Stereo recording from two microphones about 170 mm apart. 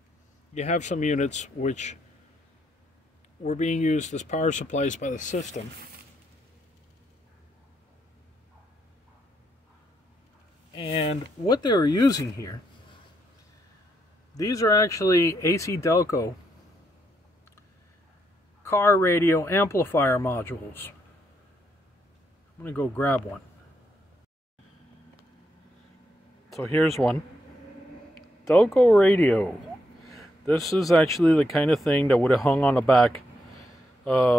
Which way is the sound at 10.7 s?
30° left (ahead or behind).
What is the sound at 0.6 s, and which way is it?
Speech, 45° left (ahead or behind).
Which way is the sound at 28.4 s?
5° left (ahead or behind).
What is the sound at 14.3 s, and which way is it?
Speech, 20° left (ahead or behind).